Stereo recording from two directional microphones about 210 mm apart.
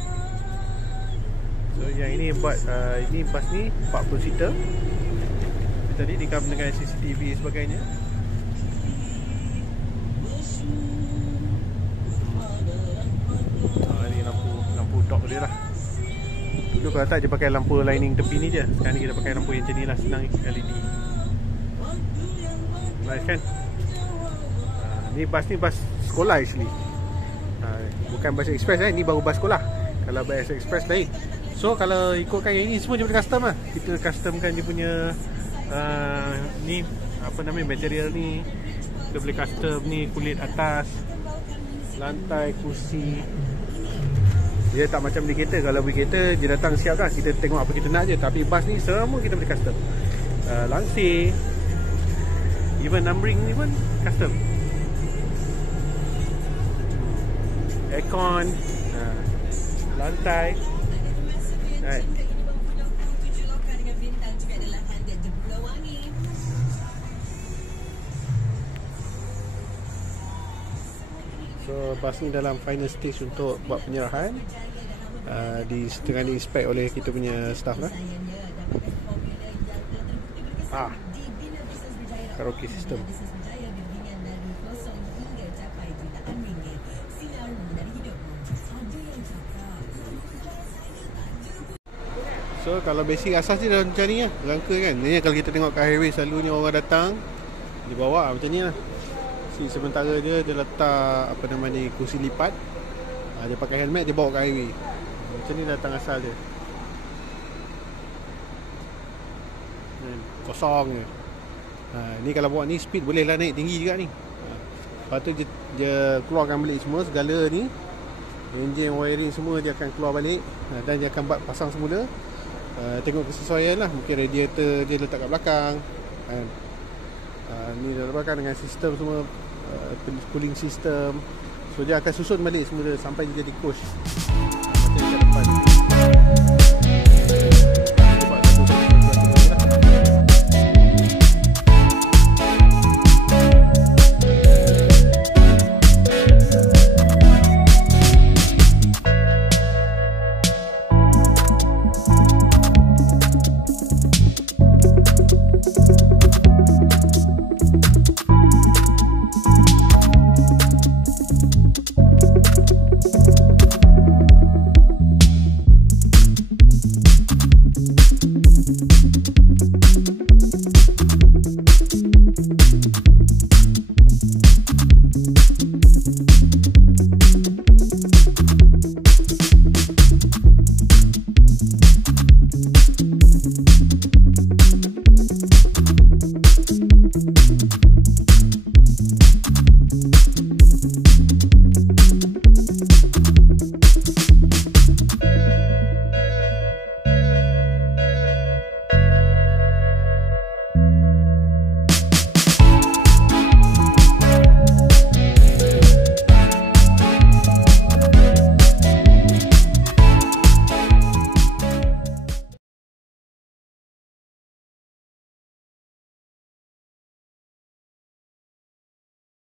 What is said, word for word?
So yang ini buat uh, ini bas ni empat puluh seater. Tadi dikam dengan C C T V sebagainya. Ha, ni lampu lampu dock dia lah. Dulu kalau tak dia pakai lampu lining tepi ni je. Sekarang ni kita pakai lampu yang macam ni lah, senang, L E D. Nice kan? Ha, ni bas ni bas sekolah actually. Ha, bukan bas express eh, ni baru bas sekolah. Kalau bas express lain. So kalau ikutkan yang ini semua dia punya custom lah. Kita customkan dia punya uh, ni apa namanya, material ni. Kita boleh custom ni kulit atas, lantai, kursi. Dia tak macam beli kereta. Kalau beli kereta dia datang siap kan, kita tengok apa kita nak je. Tapi bas ni semua kita boleh custom. uh, Langsir, even numbering ni pun custom. Aircon, uh, lantai. Right. So bas ni dalam final stage untuk buat penyerahan. uh, di setengah ni inspect oleh kita punya staff lah. Ah, karaoke system. So kalau basic asas dia dah macam ni lah, rangka kan. Ni kalau kita tengok kat highway selalunya orang datang dia bawa macam ni lah. Si sementara dia dia letak apa nama ni, kursi lipat. ha, Dia pakai helmet, dia bawa kat highway. Macam ni datang asal dia. hmm, Kosong je. ha, Ni kalau bawa ni speed boleh lah naik tinggi juga ni. ha, Lepas tu dia, dia keluarkan balik semua segala ni, engine, wiring semua dia akan keluar balik. ha, Dan dia akan buat pasang semula. Uh, tengok kesesuaian lah. Mungkin radiator dia letak kat belakang kan? uh, Ni dah belakang dengan sistem semua, uh, cooling system. So dia akan susun balik semula sampai dia jadi coach. uh, Macam yang kat depan ni.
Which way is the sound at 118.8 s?
20° right (ahead or behind).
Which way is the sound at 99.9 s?
20° right (ahead or behind).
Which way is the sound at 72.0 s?
30° right (ahead or behind).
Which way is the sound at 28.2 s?
15° right (ahead or behind).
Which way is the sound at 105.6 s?
20° right (ahead or behind).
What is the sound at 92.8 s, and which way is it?
Speech, 30° right (ahead or behind).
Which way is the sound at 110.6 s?
30° right (ahead or behind).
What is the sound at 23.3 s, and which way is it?
Speech, 10° right (ahead or behind).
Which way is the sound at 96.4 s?
35° right (ahead or behind).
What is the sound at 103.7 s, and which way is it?
Speech, 25° right (ahead or behind).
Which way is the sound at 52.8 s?
10° right (ahead or behind).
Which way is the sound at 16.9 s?
15° right (ahead or behind).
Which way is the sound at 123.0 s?
25° right (ahead or behind).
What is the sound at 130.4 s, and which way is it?
Speech, 20° right (ahead or behind).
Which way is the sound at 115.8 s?
25° right (ahead or behind).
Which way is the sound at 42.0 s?
10° right (ahead or behind).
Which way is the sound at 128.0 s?
15° right (ahead or behind).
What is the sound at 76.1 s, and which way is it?
Speech, 40° right (ahead or behind).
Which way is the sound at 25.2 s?
10° right (ahead or behind).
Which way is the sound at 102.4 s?
30° right (ahead or behind).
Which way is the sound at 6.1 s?
5° right (ahead or behind).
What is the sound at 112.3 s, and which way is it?
Speech, 30° right (ahead or behind).